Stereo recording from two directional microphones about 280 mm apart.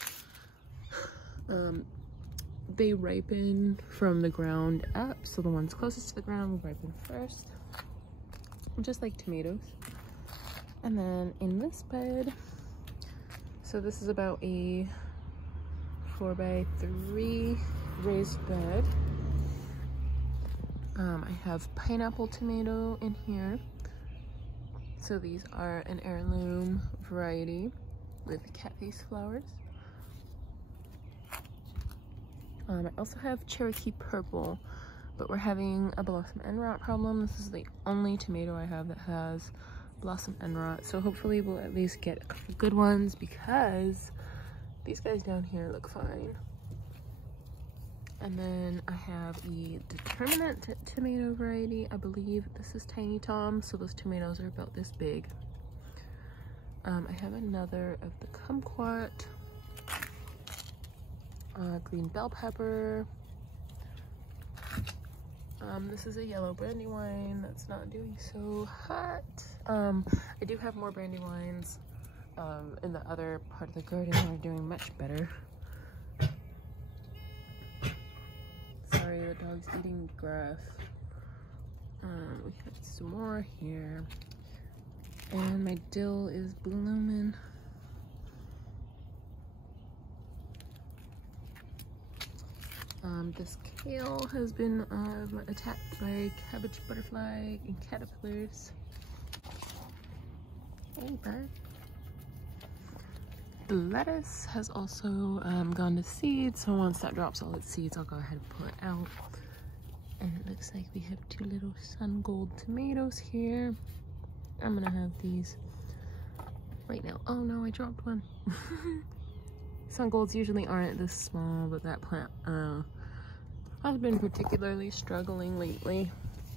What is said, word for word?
Um, they ripen from the ground up, so the ones closest to the ground will ripen first, just like tomatoes. And then in this bed, so this is about a four by three raised bed. Um, I have pineapple tomato in here. So these are an heirloom variety with cat face flowers. Um, I also have Cherokee purple, but we're having a blossom end rot problem. This is the only tomato I have that has blossom end rot, so hopefully we'll at least get a couple good ones, because these guys down here look fine. And then I have a determinate tomato variety. I believe this is Tiny Tom, so those tomatoes are about this big. Um, I have another of the kumquat, uh, green bell pepper. Um, this is a yellow Brandywine that's not doing so hot. Um, I do have more Brandywines um, in the other part of the garden that are doing much better. Sorry, the dog's eating grass. Um, we have some more here. And my dill is blooming. Um, this kale has been um, attacked by cabbage butterfly and caterpillars. Hey, bud. The lettuce has also um, gone to seed, so once that drops all its seeds, I'll go ahead and pull it out. And it looks like we have two little sun gold tomatoes here. I'm gonna have these right now. Oh no, I dropped one. Sun golds usually aren't this small, but that plant uh, has been particularly struggling lately.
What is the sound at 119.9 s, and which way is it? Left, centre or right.
A woman's voice, centre.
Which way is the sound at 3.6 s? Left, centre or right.
Centre.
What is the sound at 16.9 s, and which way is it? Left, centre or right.
Speech, centre.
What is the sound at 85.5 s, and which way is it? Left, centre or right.
Speech, centre.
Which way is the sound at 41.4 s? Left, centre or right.
Left.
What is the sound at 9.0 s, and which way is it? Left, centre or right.
A woman's voice, left.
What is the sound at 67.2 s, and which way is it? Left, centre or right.
A woman's voice, left.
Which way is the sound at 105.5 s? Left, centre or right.
Centre.